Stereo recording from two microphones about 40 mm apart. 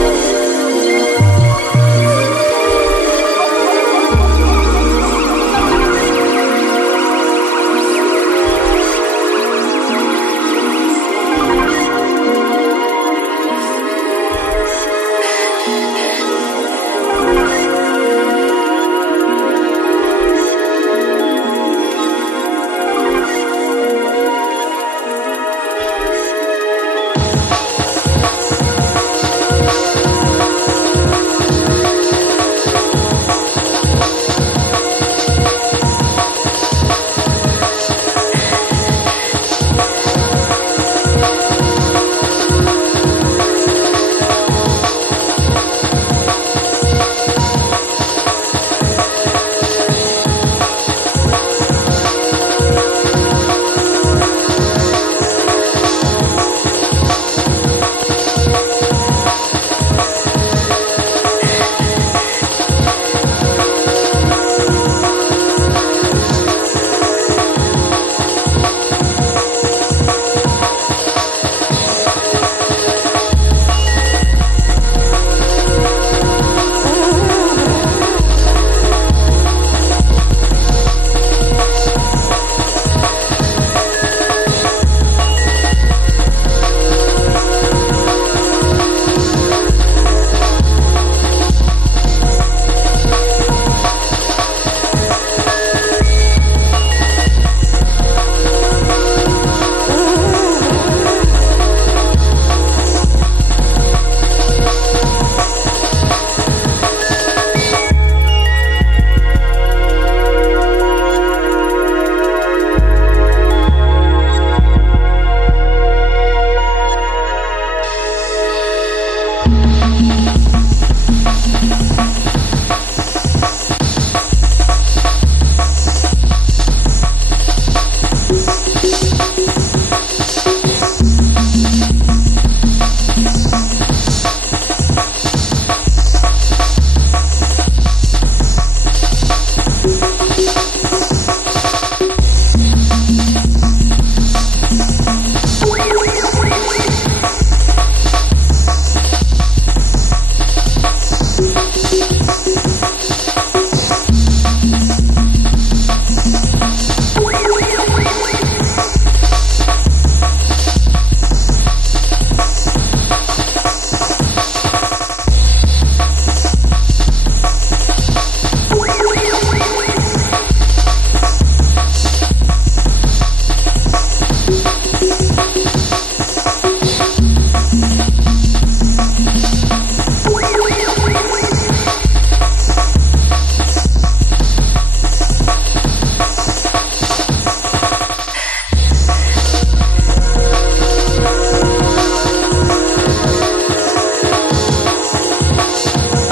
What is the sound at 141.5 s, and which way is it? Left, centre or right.
Music, left.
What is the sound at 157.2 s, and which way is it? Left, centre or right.
Music, left.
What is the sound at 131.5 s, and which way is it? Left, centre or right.
Music, left.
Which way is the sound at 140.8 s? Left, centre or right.
Left.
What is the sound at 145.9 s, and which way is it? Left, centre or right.
Music, left.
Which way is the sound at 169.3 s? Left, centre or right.
Left.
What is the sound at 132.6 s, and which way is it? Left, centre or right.
Music, left.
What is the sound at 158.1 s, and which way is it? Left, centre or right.
Music, left.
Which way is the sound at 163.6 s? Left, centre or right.
Left.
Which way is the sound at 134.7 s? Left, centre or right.
Left.